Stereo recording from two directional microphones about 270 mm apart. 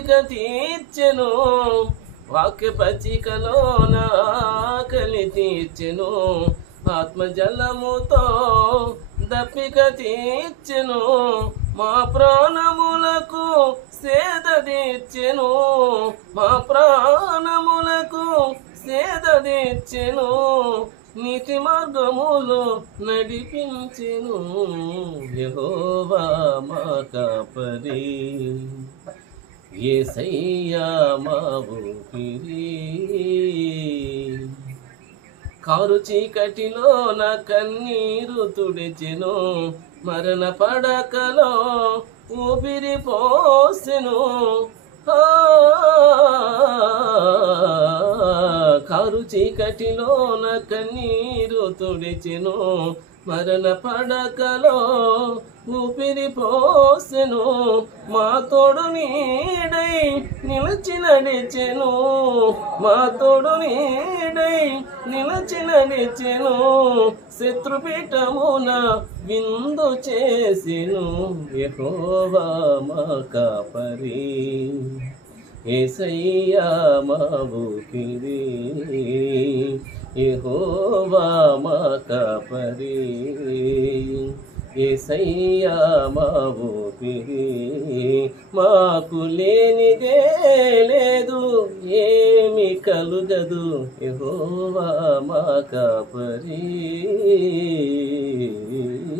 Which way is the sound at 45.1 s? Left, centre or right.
Centre.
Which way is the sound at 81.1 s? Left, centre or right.
Centre.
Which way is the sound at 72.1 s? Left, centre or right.
Centre.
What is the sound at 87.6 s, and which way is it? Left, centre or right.
Mantra, centre.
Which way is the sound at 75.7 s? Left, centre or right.
Centre.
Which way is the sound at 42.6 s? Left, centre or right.
Centre.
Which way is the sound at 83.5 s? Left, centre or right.
Centre.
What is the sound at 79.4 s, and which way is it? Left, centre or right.
Mantra, centre.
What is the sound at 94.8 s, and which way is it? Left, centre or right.
Mantra, centre.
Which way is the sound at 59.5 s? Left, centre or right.
Centre.